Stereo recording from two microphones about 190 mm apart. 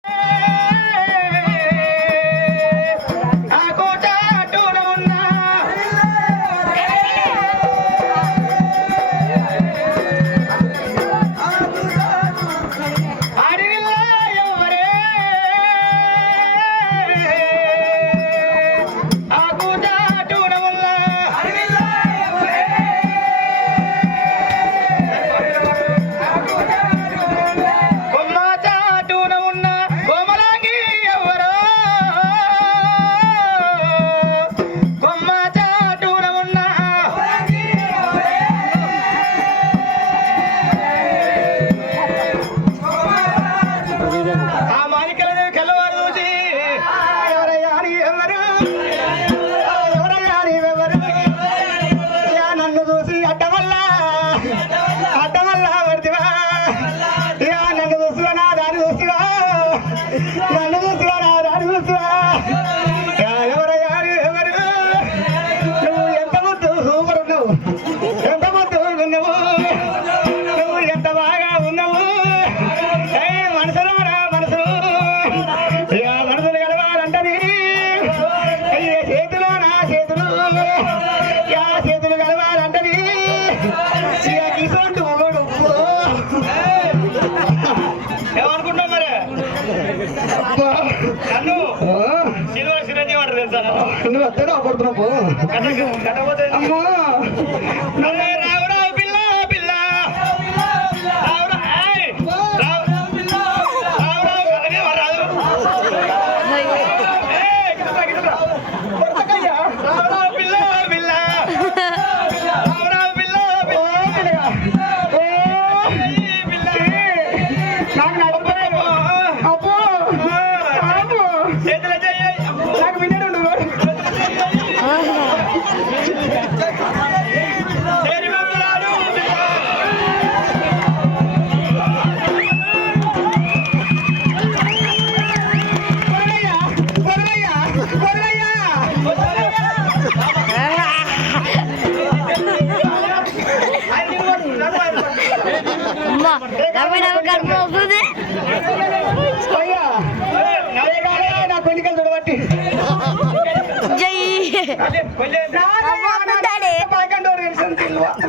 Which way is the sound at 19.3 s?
70° right (ahead or behind).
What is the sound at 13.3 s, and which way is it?
Music, 65° right (ahead or behind).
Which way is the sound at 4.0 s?
65° right (ahead or behind).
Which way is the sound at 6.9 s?
50° right (ahead or behind).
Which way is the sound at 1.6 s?
65° right (ahead or behind).